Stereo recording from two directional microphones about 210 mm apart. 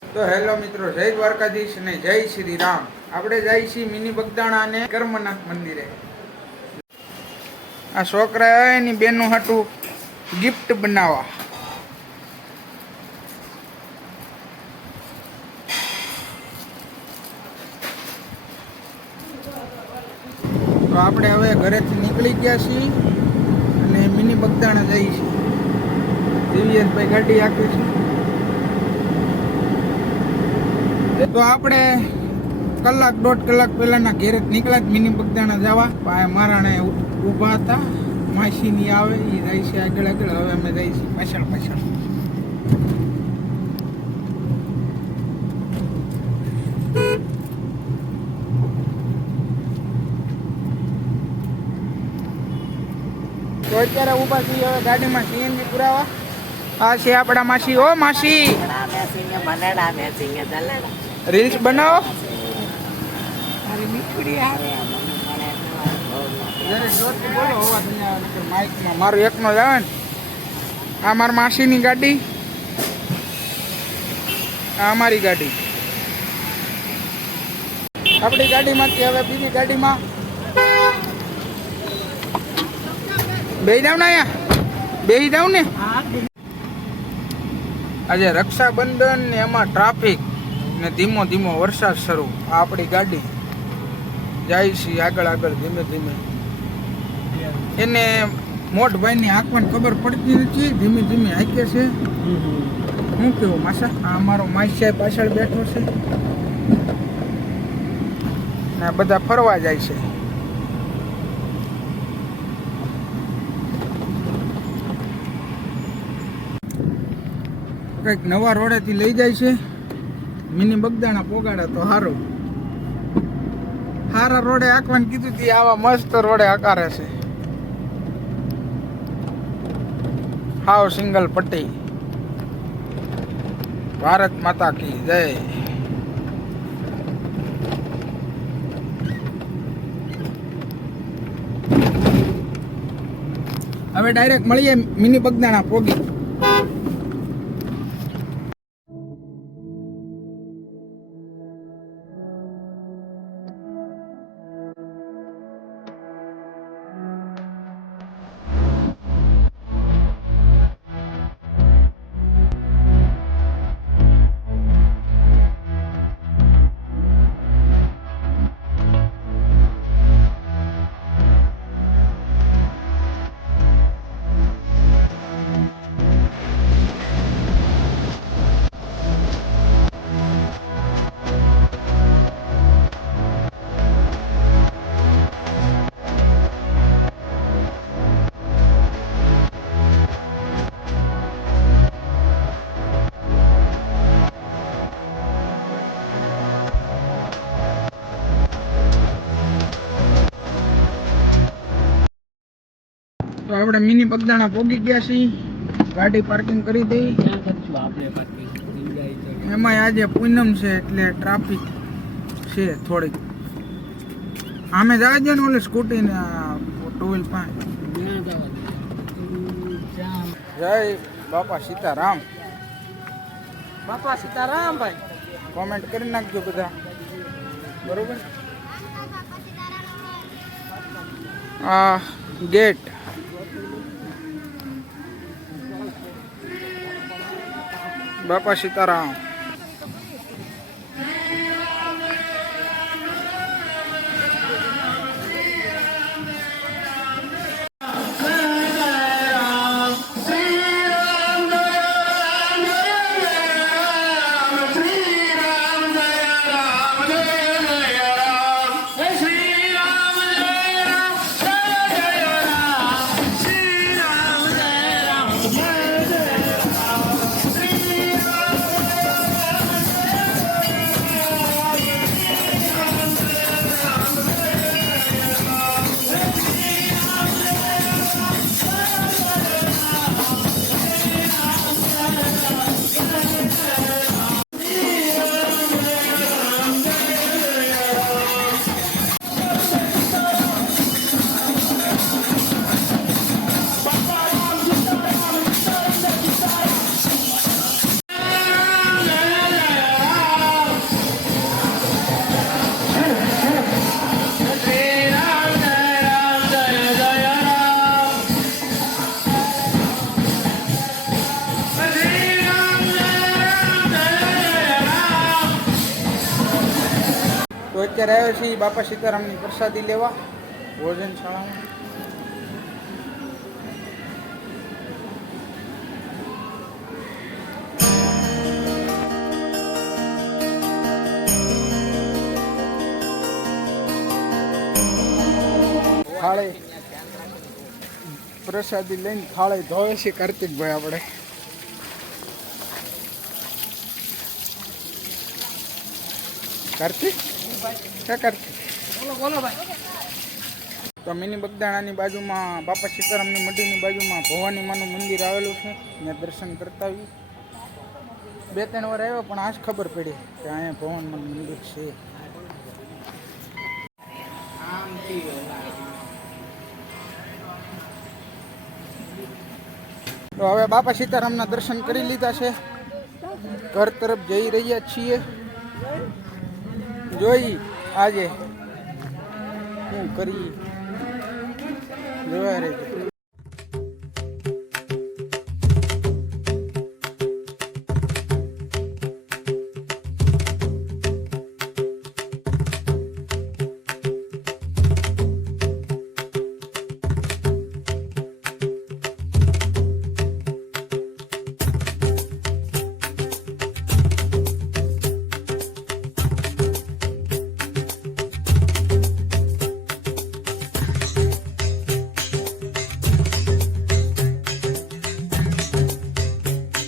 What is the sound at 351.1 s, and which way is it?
Speech, 10° right (ahead or behind).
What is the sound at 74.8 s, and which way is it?
Speech, centre (ahead or behind).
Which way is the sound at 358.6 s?
15° right (ahead or behind).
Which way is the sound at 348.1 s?
Centre (ahead or behind).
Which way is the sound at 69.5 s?
5° right (ahead or behind).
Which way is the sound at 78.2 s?
15° right (ahead or behind).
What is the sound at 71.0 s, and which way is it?
Speech, 5° right (ahead or behind).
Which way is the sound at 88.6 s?
15° left (ahead or behind).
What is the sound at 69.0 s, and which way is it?
Speech, 10° right (ahead or behind).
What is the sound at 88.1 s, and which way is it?
Speech, centre (ahead or behind).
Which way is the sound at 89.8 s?
Centre (ahead or behind).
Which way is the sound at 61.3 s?
Centre (ahead or behind).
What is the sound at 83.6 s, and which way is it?
Speech, 15° right (ahead or behind).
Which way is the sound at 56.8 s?
15° right (ahead or behind).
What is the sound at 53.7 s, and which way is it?
Speech, 15° right (ahead or behind).